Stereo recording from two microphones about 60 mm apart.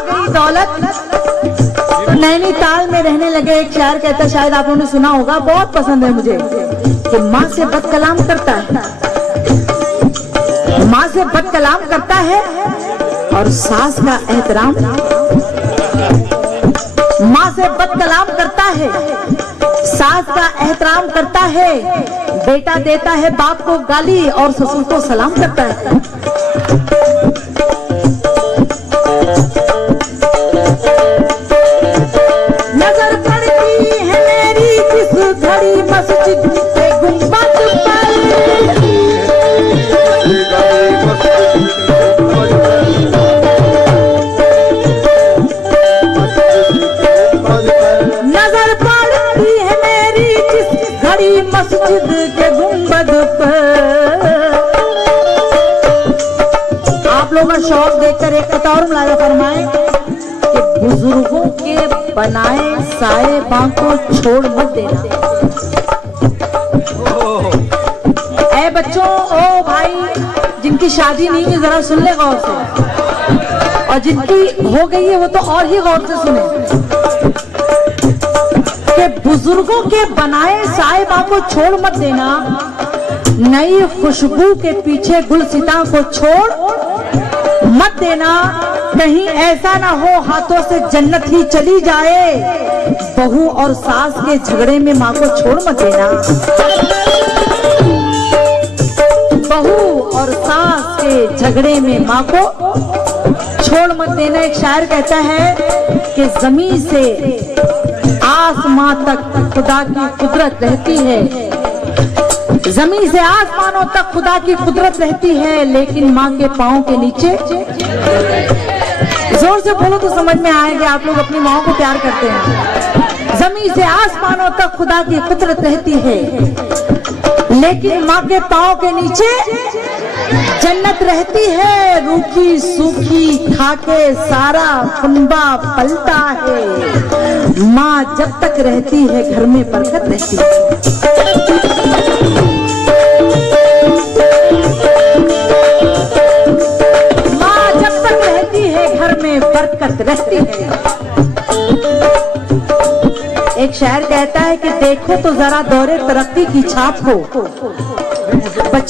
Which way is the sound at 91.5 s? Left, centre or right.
Right.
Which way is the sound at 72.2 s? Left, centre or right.
Right.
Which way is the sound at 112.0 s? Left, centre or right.
Right.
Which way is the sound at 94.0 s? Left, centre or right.
Right.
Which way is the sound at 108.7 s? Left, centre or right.
Right.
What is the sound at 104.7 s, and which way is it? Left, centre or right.
A man's voice, right.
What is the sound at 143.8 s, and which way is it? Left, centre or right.
Music, right.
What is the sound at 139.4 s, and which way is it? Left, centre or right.
Speech, right.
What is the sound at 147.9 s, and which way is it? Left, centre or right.
Music, right.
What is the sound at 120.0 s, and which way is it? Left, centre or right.
A man's voice, right.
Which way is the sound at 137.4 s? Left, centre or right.
Right.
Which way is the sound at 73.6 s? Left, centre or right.
Right.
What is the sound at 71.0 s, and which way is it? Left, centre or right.
Speech, right.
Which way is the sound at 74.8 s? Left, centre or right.
Right.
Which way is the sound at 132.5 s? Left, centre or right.
Right.